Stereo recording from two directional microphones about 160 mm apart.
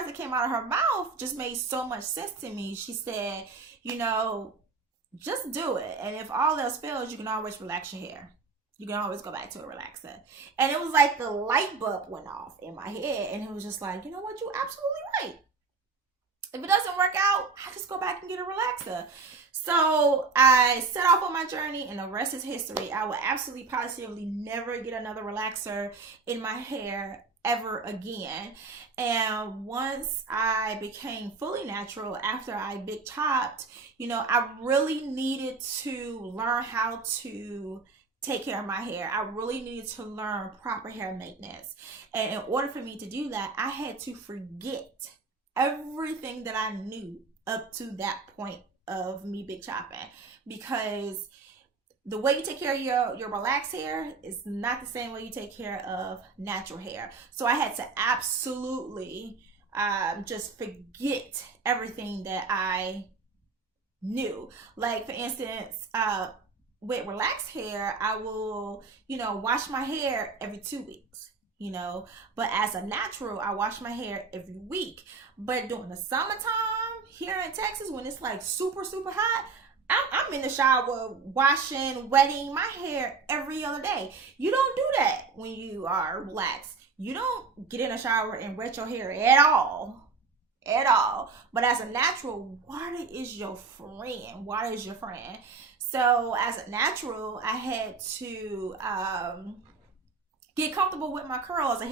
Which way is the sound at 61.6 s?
15° right (ahead or behind).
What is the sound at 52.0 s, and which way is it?
A woman's voice, 15° right (ahead or behind).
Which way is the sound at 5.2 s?
20° right (ahead or behind).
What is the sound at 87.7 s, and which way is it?
A child's voice, 15° right (ahead or behind).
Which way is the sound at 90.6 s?
20° right (ahead or behind).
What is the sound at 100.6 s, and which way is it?
A child's voice, 15° right (ahead or behind).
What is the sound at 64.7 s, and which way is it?
Speech, 15° right (ahead or behind).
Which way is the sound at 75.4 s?
20° right (ahead or behind).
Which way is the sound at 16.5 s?
15° right (ahead or behind).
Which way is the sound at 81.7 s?
15° right (ahead or behind).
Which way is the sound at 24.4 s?
15° right (ahead or behind).